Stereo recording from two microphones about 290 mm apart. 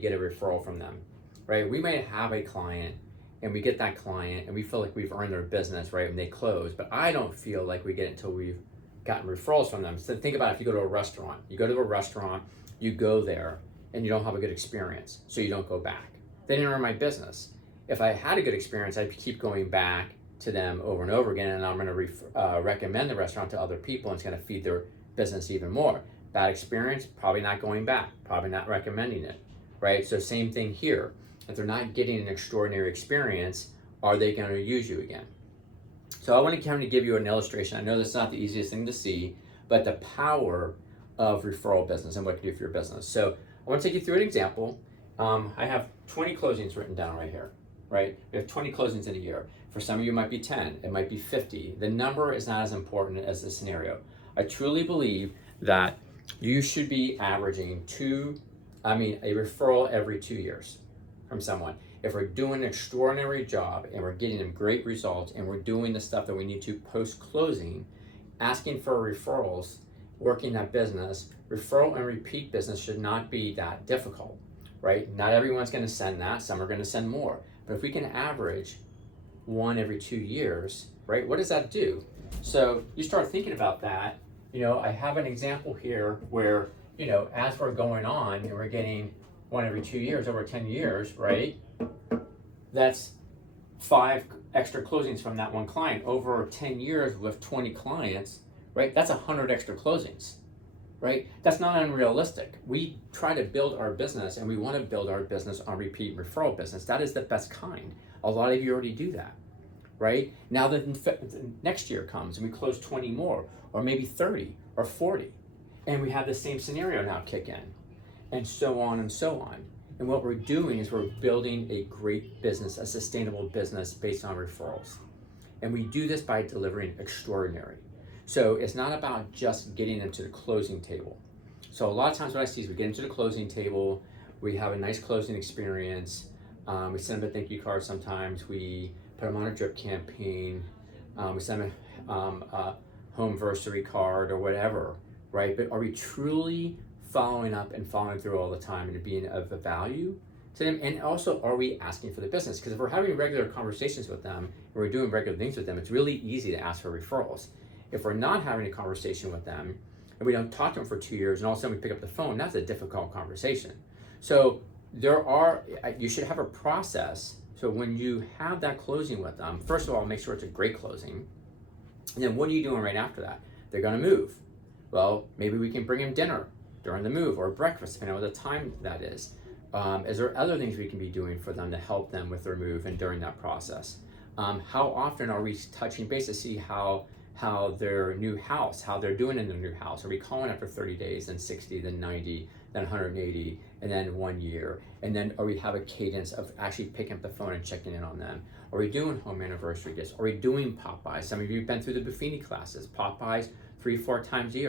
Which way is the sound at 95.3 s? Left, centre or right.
Centre.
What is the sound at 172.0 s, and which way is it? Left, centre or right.
Speech, centre.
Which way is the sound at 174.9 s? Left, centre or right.
Centre.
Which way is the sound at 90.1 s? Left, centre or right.
Centre.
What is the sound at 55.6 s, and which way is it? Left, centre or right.
Speech, centre.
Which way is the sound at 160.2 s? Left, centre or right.
Centre.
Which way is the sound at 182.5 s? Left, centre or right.
Centre.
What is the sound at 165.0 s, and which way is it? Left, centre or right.
Speech, centre.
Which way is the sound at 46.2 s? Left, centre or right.
Centre.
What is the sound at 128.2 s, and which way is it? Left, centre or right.
Speech, centre.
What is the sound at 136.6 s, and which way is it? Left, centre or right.
Speech, centre.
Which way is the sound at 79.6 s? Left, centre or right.
Centre.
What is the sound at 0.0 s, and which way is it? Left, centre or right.
Speech, centre.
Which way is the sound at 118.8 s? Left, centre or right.
Centre.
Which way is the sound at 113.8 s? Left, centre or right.
Centre.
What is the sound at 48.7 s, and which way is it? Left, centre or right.
Speech, centre.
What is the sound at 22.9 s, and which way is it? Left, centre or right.
Speech, centre.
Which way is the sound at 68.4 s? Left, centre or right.
Centre.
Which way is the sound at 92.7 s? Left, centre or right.
Centre.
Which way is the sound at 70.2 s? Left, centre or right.
Centre.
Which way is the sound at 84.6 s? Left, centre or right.
Centre.